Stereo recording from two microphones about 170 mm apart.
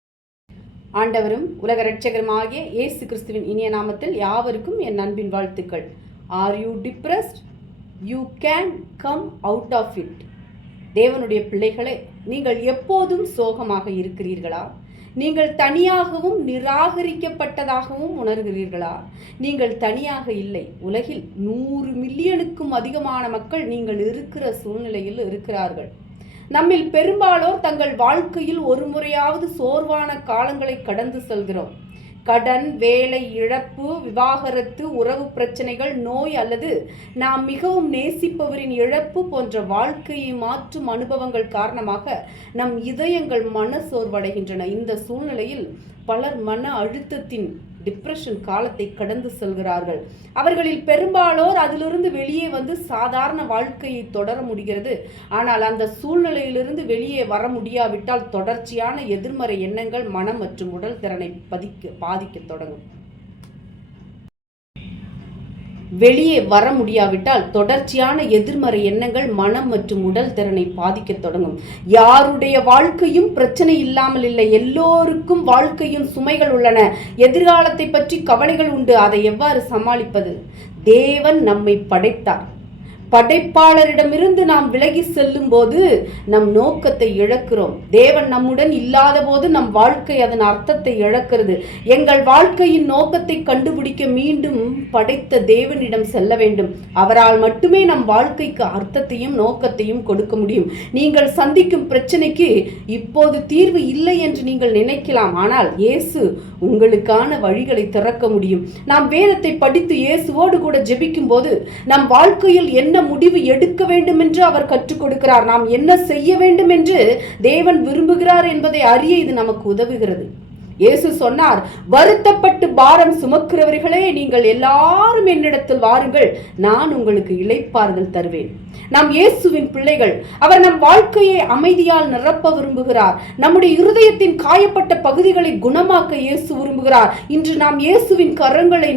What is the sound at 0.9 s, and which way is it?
A woman's voice, 20° right (ahead or behind).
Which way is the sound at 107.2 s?
40° right (ahead or behind).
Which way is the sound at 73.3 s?
35° right (ahead or behind).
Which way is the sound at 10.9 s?
35° right (ahead or behind).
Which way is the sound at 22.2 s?
35° right (ahead or behind).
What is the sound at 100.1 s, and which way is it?
A woman's voice, 30° right (ahead or behind).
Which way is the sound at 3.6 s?
40° right (ahead or behind).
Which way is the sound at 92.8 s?
35° right (ahead or behind).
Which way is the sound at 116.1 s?
30° right (ahead or behind).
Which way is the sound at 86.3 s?
40° right (ahead or behind).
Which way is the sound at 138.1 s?
40° right (ahead or behind).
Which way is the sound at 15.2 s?
35° right (ahead or behind).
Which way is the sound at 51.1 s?
30° right (ahead or behind).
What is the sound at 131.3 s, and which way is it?
A woman's voice, 30° right (ahead or behind).